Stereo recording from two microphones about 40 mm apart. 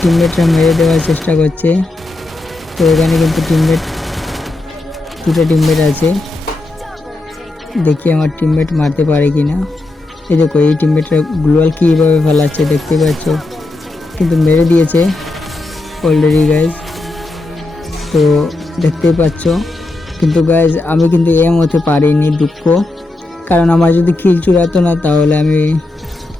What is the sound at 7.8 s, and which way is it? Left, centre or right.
Speech, left.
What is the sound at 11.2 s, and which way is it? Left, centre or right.
Speech, left.